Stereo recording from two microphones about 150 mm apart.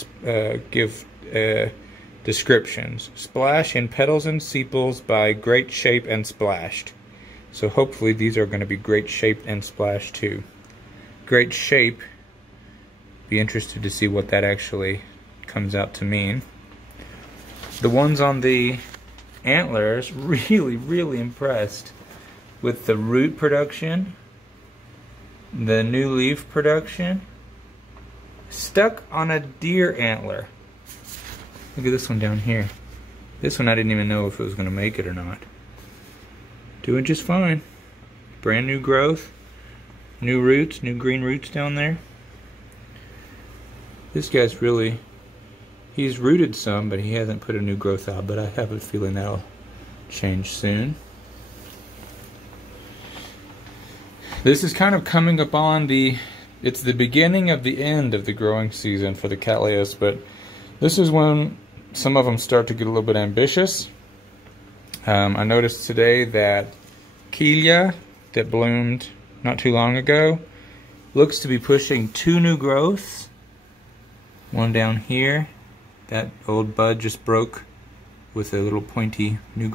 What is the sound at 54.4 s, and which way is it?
Speech, 25° left (ahead or behind).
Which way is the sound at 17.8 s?
20° left (ahead or behind).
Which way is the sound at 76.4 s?
25° left (ahead or behind).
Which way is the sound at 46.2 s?
15° left (ahead or behind).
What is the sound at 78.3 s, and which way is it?
Speech, 15° left (ahead or behind).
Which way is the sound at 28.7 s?
15° left (ahead or behind).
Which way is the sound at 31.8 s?
15° left (ahead or behind).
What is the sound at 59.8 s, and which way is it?
Speech, 25° left (ahead or behind).